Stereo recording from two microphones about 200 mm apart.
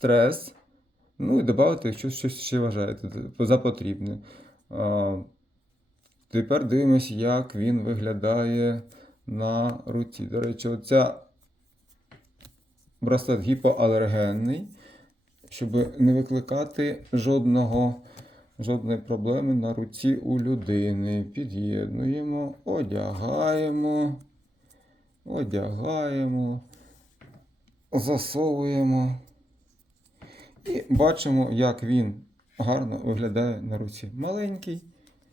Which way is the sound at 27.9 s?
25° right (ahead or behind).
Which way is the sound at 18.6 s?
25° right (ahead or behind).